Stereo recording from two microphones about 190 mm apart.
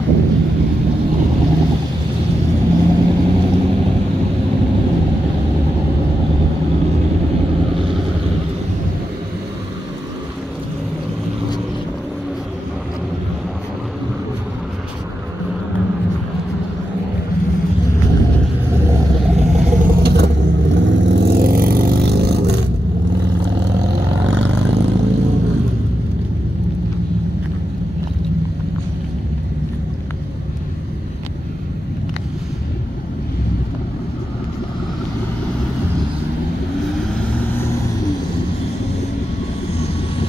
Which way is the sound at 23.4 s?
20° right (ahead or behind).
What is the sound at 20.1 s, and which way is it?
Vehicle, 65° right (ahead or behind).